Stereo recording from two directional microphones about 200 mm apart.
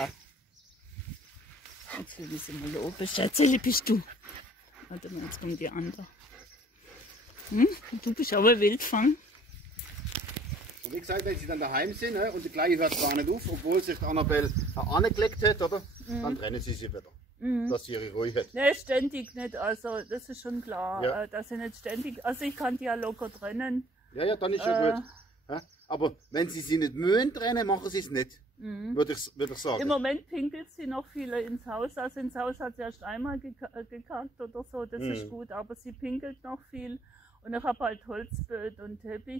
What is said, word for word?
Jetzt sind wir da oben. Schätzeli bist du. Warte mal, jetzt kommt die andere. Hm? Du bist aber Wildfang. Und wie gesagt, wenn sie dann daheim sind, ne, und die Kleine hört gar nicht auf, obwohl sich die Annabelle angelegt hat, oder? Mhm. Dann trennen sie sie wieder. Mhm. Dass sie ihre Ruhe hat. Ne, ständig nicht. Also, das ist schon klar. Ja. Dass sie nicht ständig. Also, ich kann die ja locker trennen. Ja, ja, dann ist ja äh, gut. Ja? Aber wenn sie sie nicht mühen trennen, machen sie es nicht. Mhm. Würde ich, würd ich sagen. Im Moment pinkelt sie noch viele ins Haus. Also, ins Haus hat sie erst einmal gekackt oder so. Das mhm. ist gut. Aber sie pinkelt noch viel. Und ich habe halt Holzböden und Teppich.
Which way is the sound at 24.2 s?
30° left (ahead or behind).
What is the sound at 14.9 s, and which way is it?
Speech, 20° left (ahead or behind).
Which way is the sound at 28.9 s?
25° left (ahead or behind).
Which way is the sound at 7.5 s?
45° left (ahead or behind).